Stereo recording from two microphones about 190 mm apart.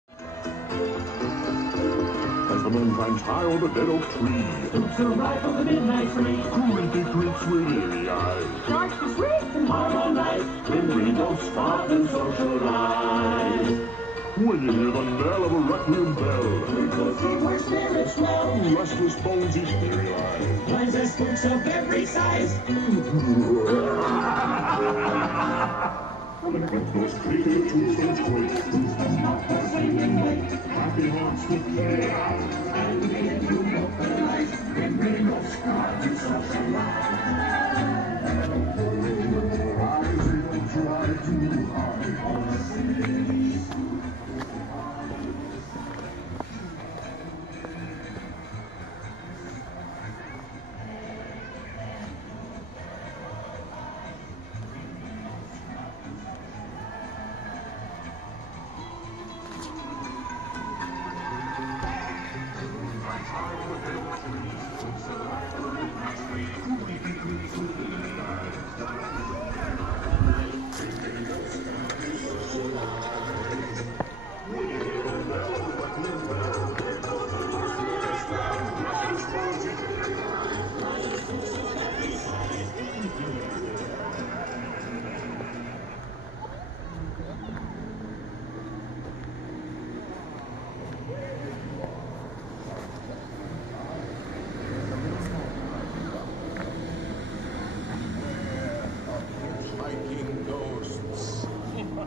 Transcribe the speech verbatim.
Climbs high on the dead oak tree. Stoops a ride on the midnight tree. Coolly drinks with eerie eyes. Starts to sweet and hard all night. When we don't stop and socialize. When you hear the knell of a requiem bell. We go see where spirits dwell. Restless bones etherealize. Finds us spooks of every size. When those creepy tombstones quake. Tombstones not the same in wait. Happy hearts will carry out. And we do not the light. When we don't start to socialize. Don't try too hard. On the cities.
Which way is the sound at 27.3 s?
45° left (ahead or behind).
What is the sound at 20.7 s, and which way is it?
Music, 35° left (ahead or behind).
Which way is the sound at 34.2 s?
60° left (ahead or behind).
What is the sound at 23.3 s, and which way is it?
Music, 15° left (ahead or behind).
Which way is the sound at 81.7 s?
30° right (ahead or behind).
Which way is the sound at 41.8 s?
50° left (ahead or behind).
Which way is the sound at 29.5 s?
50° left (ahead or behind).